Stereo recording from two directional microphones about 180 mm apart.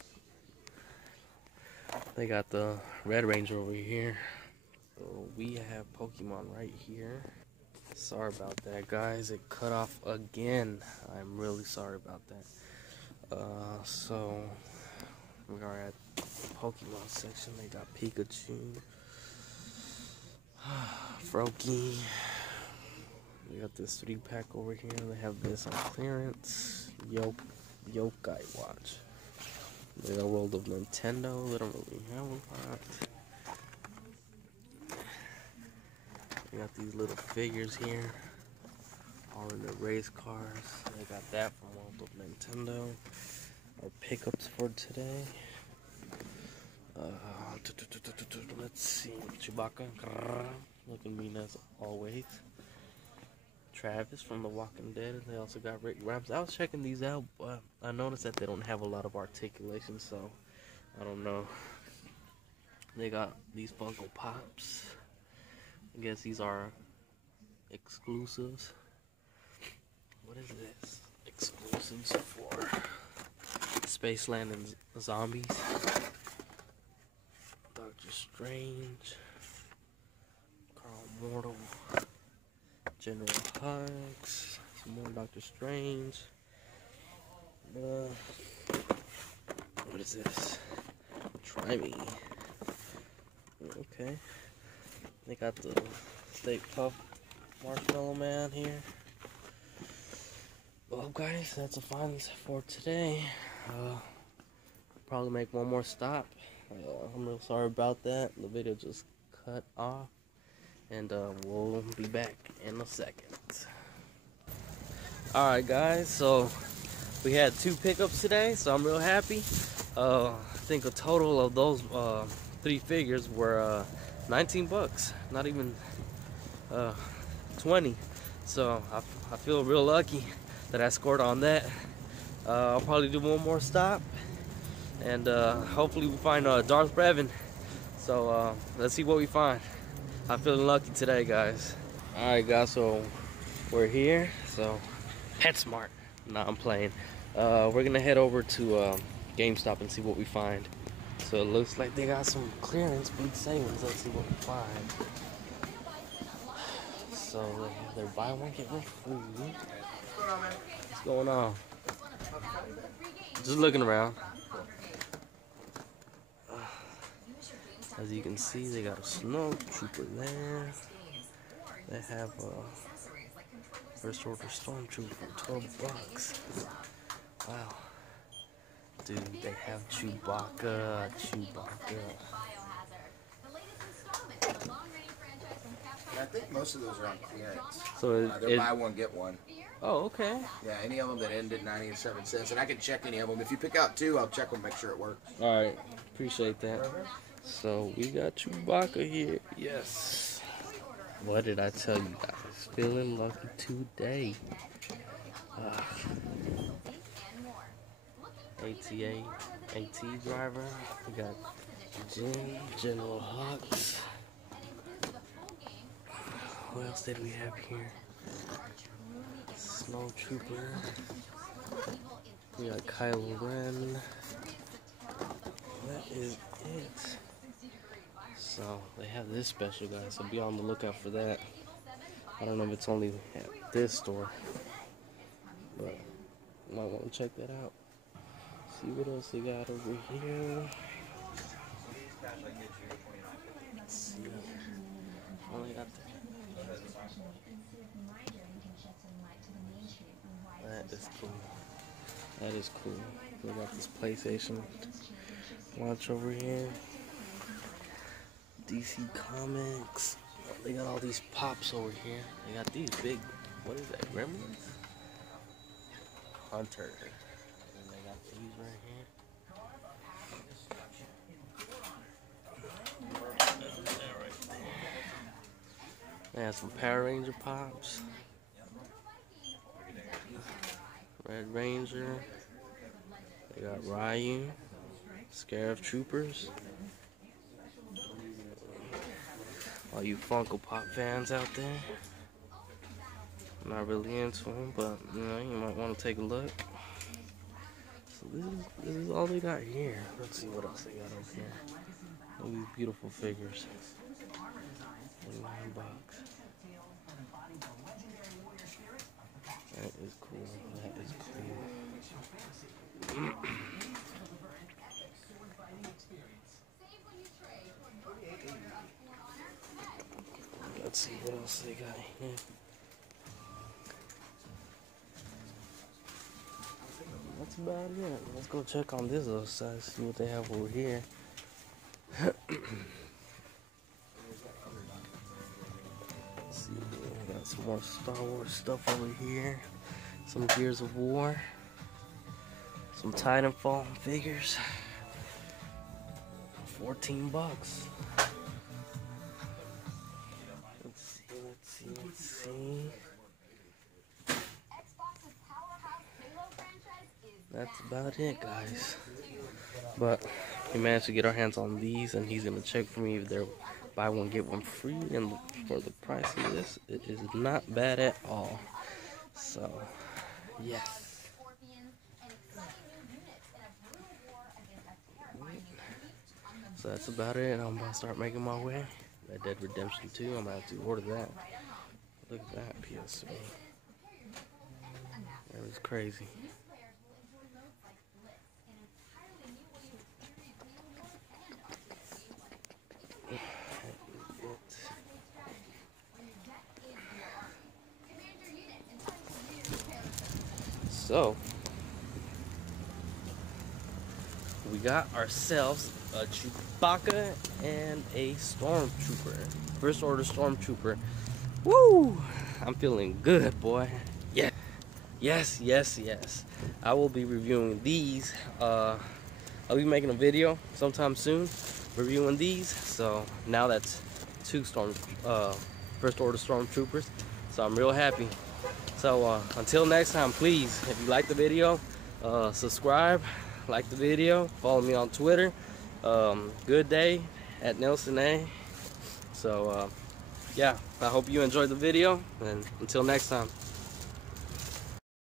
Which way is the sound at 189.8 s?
15° left (ahead or behind).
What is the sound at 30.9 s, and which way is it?
Speech, 15° right (ahead or behind).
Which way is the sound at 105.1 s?
20° left (ahead or behind).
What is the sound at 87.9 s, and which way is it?
Speech, 30° left (ahead or behind).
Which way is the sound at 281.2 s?
Centre (ahead or behind).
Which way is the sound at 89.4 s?
5° right (ahead or behind).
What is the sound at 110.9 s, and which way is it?
Speech, 5° left (ahead or behind).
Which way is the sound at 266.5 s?
Centre (ahead or behind).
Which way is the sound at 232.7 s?
25° left (ahead or behind).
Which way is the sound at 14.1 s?
5° right (ahead or behind).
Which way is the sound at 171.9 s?
Centre (ahead or behind).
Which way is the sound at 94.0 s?
5° left (ahead or behind).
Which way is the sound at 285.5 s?
5° right (ahead or behind).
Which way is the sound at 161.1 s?
35° left (ahead or behind).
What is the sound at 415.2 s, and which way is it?
Speech, 5° left (ahead or behind).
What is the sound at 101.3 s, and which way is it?
Speech, 30° left (ahead or behind).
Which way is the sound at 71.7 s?
15° left (ahead or behind).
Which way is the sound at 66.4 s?
5° left (ahead or behind).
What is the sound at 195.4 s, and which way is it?
Speech, 30° left (ahead or behind).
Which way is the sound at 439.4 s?
5° left (ahead or behind).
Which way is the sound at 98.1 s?
10° right (ahead or behind).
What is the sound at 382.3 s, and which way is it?
Speech, centre (ahead or behind).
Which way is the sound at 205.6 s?
50° left (ahead or behind).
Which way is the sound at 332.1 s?
5° left (ahead or behind).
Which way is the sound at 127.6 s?
5° left (ahead or behind).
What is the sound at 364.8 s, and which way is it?
Speech, 20° left (ahead or behind).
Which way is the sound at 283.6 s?
5° right (ahead or behind).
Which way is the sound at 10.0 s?
5° right (ahead or behind).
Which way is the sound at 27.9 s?
15° right (ahead or behind).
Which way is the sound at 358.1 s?
Centre (ahead or behind).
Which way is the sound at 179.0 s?
5° left (ahead or behind).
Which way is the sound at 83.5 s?
Centre (ahead or behind).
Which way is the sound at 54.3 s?
5° left (ahead or behind).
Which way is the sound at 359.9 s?
20° left (ahead or behind).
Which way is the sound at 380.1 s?
20° left (ahead or behind).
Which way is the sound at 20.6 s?
25° right (ahead or behind).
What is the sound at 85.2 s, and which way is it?
Speech, 5° right (ahead or behind).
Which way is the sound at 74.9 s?
10° left (ahead or behind).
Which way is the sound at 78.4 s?
5° left (ahead or behind).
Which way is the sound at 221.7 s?
15° left (ahead or behind).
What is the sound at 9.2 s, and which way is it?
Speech, 25° right (ahead or behind).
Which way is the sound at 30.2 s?
30° right (ahead or behind).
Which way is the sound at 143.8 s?
15° left (ahead or behind).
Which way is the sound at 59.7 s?
15° left (ahead or behind).